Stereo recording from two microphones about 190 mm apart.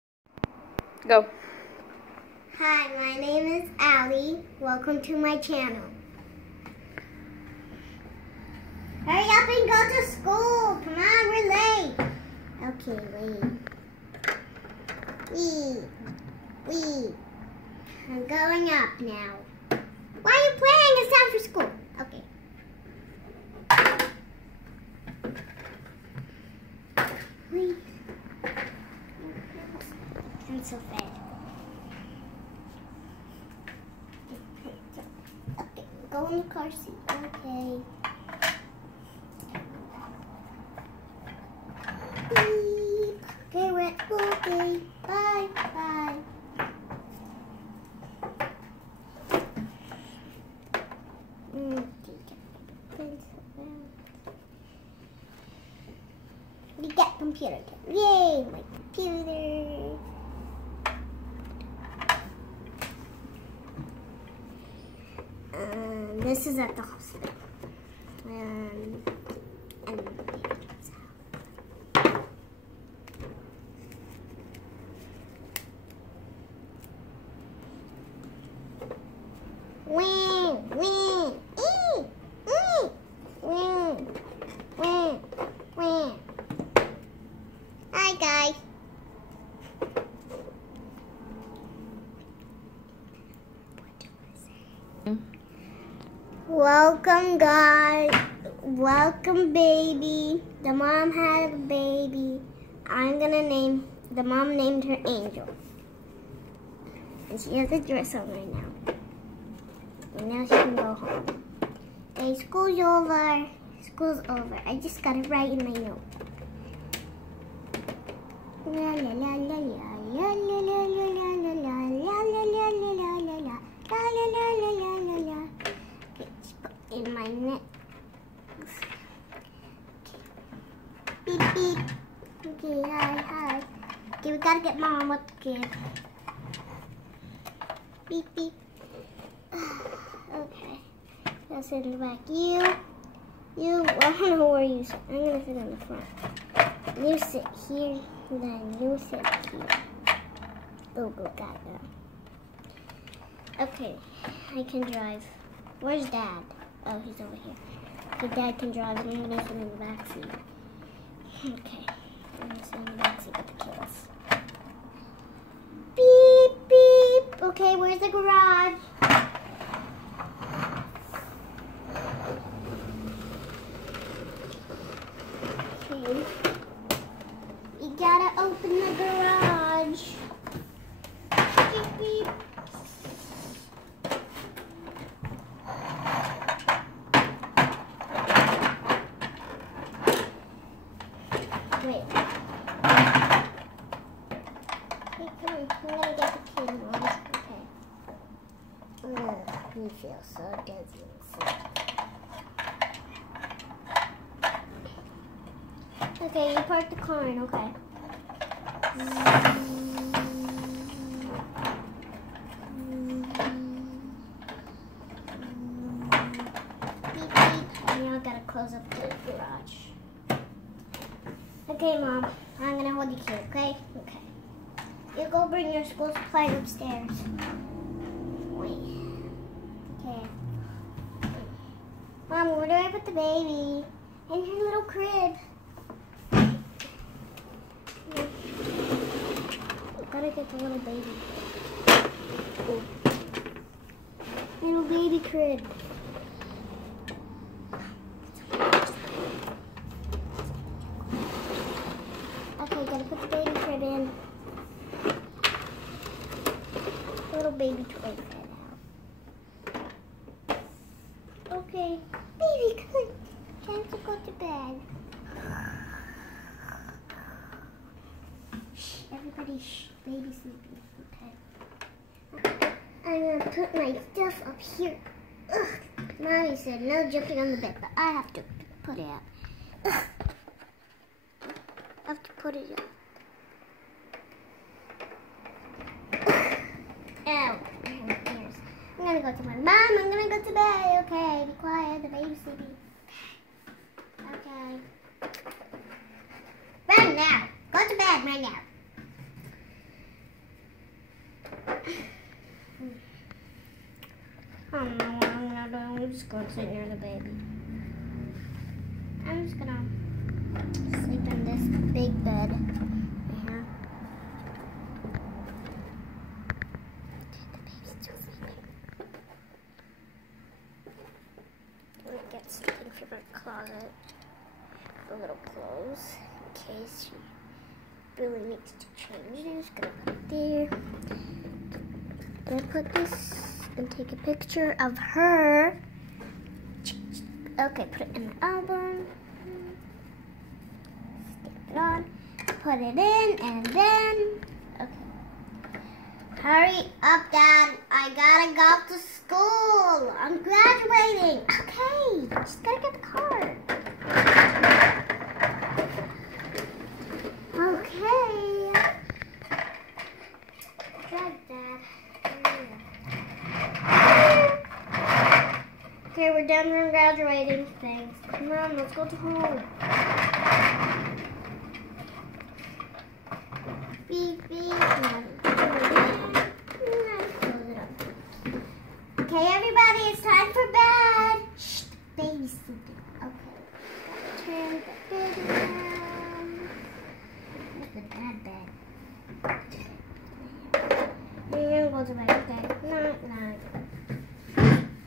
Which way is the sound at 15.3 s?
40° right (ahead or behind).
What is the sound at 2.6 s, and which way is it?
Child singing, 35° right (ahead or behind).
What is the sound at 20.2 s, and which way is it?
Child singing, 40° right (ahead or behind).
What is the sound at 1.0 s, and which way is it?
Speech, 10° right (ahead or behind).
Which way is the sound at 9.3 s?
40° right (ahead or behind).